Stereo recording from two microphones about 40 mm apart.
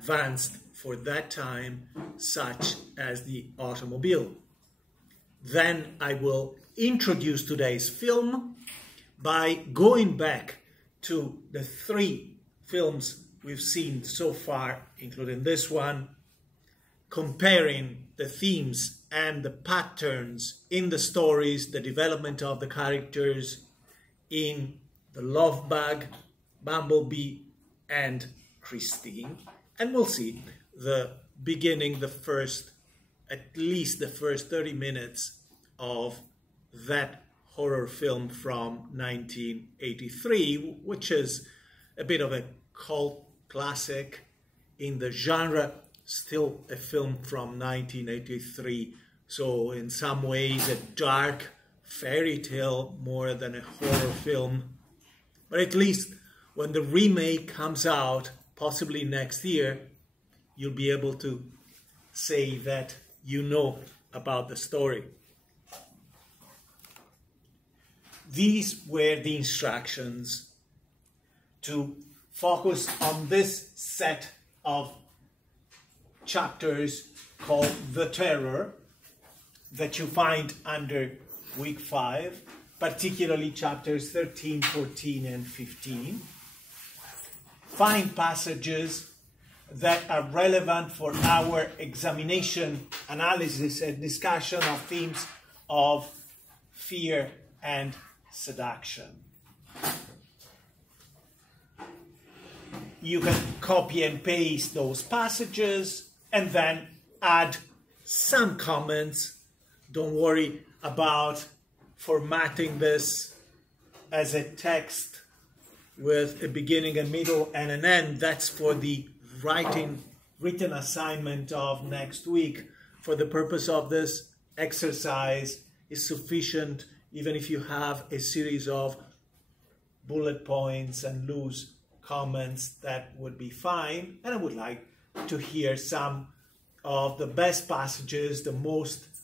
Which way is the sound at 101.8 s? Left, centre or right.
Centre.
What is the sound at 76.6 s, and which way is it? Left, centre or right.
Speech, centre.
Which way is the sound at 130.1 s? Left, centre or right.
Centre.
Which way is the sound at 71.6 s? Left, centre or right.
Centre.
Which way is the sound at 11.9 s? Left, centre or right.
Centre.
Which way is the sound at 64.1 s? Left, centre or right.
Centre.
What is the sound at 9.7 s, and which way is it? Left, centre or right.
Speech, centre.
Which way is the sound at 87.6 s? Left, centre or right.
Centre.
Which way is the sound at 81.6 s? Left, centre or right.
Centre.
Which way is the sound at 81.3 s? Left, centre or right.
Centre.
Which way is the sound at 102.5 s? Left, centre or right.
Centre.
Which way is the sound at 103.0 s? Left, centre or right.
Centre.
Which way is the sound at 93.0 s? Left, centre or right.
Centre.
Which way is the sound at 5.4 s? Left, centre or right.
Centre.